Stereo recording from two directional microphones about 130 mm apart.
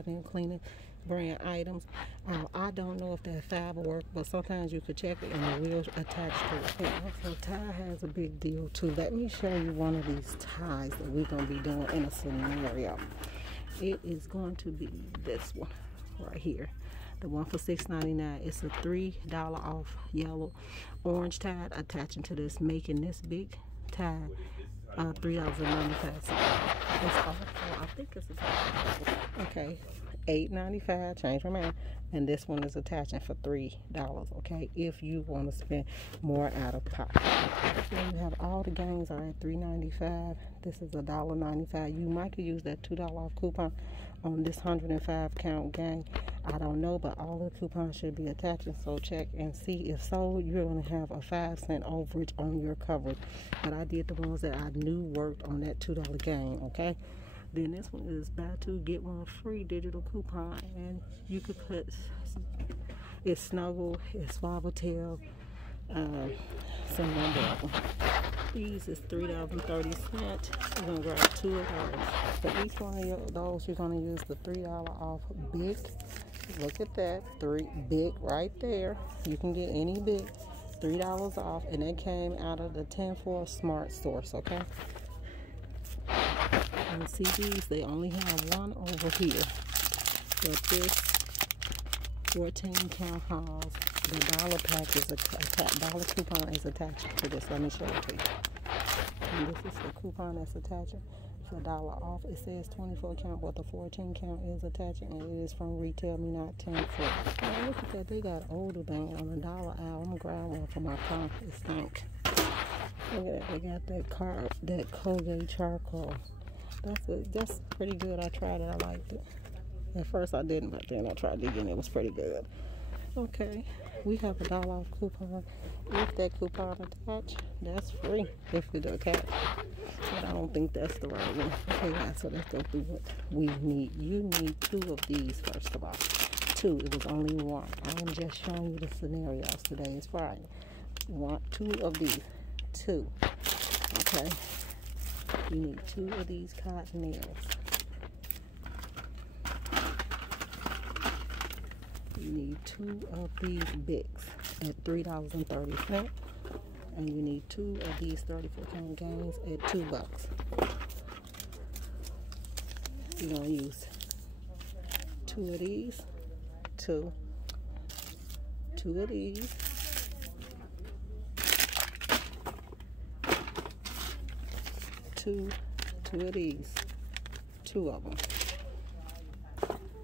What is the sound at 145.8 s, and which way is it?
Speech, 20° right (ahead or behind).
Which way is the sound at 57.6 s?
15° right (ahead or behind).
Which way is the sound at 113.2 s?
25° right (ahead or behind).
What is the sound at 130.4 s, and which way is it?
Speech, 25° right (ahead or behind).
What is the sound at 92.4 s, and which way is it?
Speech, 40° right (ahead or behind).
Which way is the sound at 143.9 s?
25° right (ahead or behind).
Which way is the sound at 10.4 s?
25° right (ahead or behind).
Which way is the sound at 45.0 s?
15° right (ahead or behind).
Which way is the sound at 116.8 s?
35° right (ahead or behind).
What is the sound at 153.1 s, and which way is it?
Speech, 35° right (ahead or behind).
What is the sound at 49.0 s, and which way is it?
Speech, 10° right (ahead or behind).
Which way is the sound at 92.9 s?
30° right (ahead or behind).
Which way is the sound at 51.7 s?
15° right (ahead or behind).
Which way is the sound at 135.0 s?
25° right (ahead or behind).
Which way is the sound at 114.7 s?
35° right (ahead or behind).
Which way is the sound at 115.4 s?
20° right (ahead or behind).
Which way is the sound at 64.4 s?
40° right (ahead or behind).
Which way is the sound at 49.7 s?
15° right (ahead or behind).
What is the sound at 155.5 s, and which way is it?
Speech, 40° right (ahead or behind).